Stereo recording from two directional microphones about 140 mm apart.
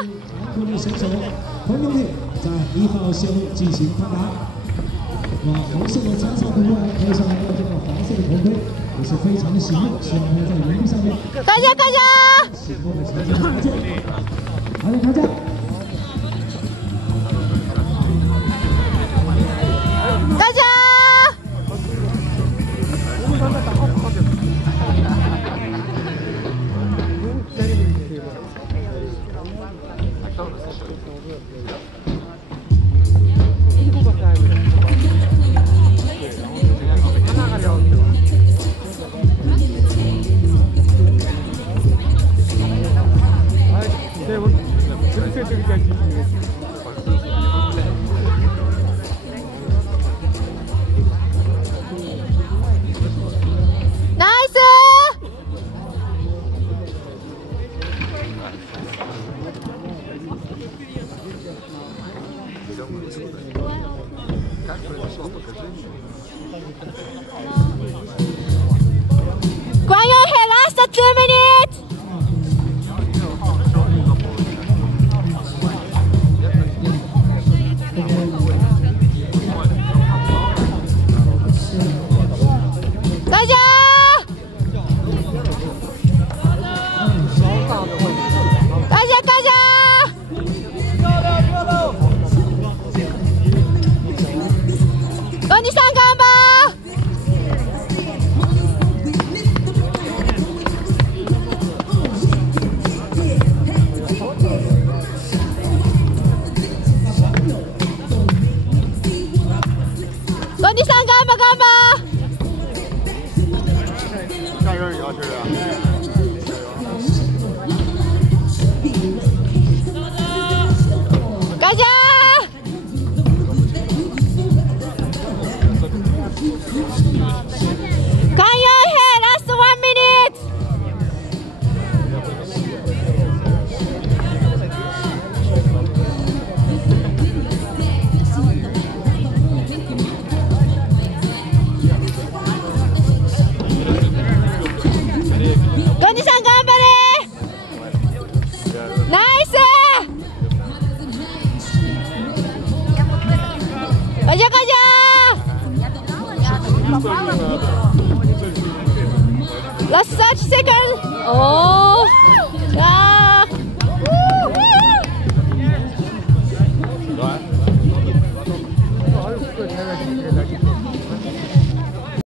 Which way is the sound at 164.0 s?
15° left (ahead or behind).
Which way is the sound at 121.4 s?
35° left (ahead or behind).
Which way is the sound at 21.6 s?
20° left (ahead or behind).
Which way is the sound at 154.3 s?
40° left (ahead or behind).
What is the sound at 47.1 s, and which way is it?
Music, 40° left (ahead or behind).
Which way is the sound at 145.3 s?
35° left (ahead or behind).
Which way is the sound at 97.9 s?
25° left (ahead or behind).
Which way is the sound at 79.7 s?
45° left (ahead or behind).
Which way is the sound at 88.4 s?
45° left (ahead or behind).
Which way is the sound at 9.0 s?
30° left (ahead or behind).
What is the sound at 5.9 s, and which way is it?
Speech, 30° left (ahead or behind).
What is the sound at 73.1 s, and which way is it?
Music, 25° left (ahead or behind).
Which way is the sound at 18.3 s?
40° left (ahead or behind).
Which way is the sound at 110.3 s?
35° left (ahead or behind).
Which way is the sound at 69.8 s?
35° left (ahead or behind).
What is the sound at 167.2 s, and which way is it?
Music, 40° left (ahead or behind).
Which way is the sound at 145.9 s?
50° left (ahead or behind).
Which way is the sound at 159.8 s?
45° left (ahead or behind).